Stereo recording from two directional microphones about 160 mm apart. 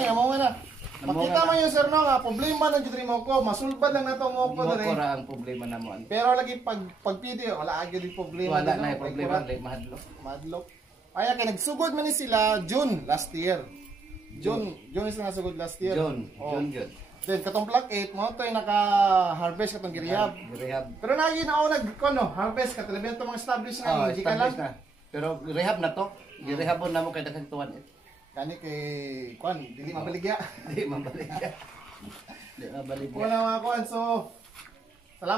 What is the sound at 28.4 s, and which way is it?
A man's voice, 15° right (ahead or behind).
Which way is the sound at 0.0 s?
10° right (ahead or behind).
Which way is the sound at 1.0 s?
15° right (ahead or behind).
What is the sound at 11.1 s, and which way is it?
Speech, 15° right (ahead or behind).